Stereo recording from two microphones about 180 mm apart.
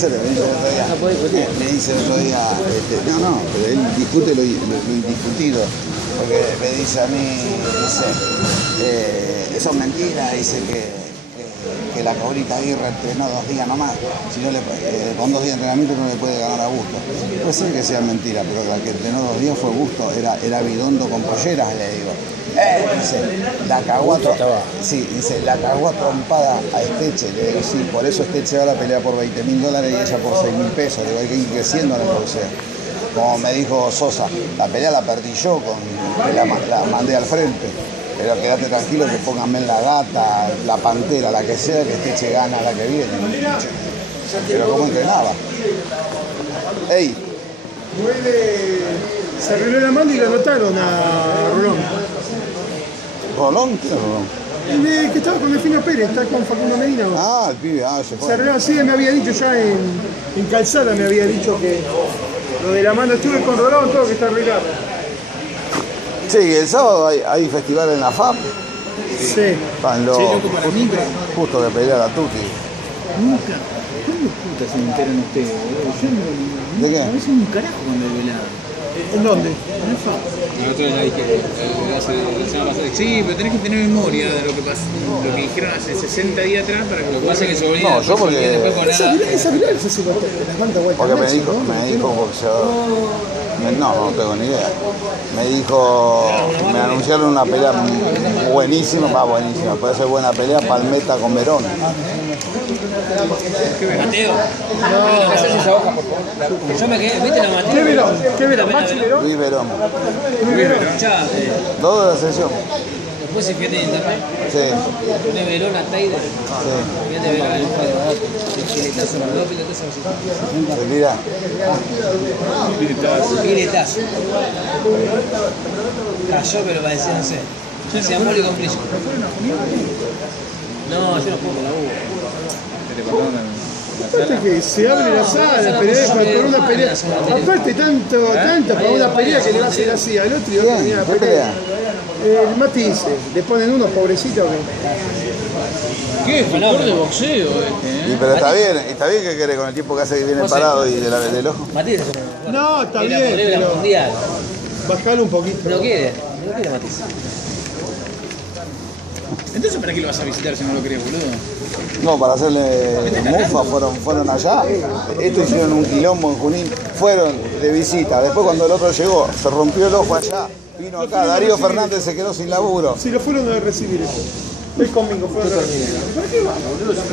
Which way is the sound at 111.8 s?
20° right (ahead or behind).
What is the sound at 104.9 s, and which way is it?
Speech, 55° right (ahead or behind).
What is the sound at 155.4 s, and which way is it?
Speech, 45° right (ahead or behind).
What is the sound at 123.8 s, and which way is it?
Speech, 55° right (ahead or behind).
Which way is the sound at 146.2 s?
50° right (ahead or behind).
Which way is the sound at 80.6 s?
55° right (ahead or behind).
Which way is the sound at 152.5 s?
35° right (ahead or behind).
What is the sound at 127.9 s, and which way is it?
Speech, 55° right (ahead or behind).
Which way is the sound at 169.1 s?
10° right (ahead or behind).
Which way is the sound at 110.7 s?
60° right (ahead or behind).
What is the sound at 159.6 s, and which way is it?
Speech, 60° right (ahead or behind).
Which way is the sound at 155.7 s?
60° right (ahead or behind).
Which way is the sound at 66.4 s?
15° right (ahead or behind).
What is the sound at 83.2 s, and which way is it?
A man's voice, 65° right (ahead or behind).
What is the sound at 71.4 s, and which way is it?
Speech, 20° right (ahead or behind).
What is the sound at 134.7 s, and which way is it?
Speech, 55° right (ahead or behind).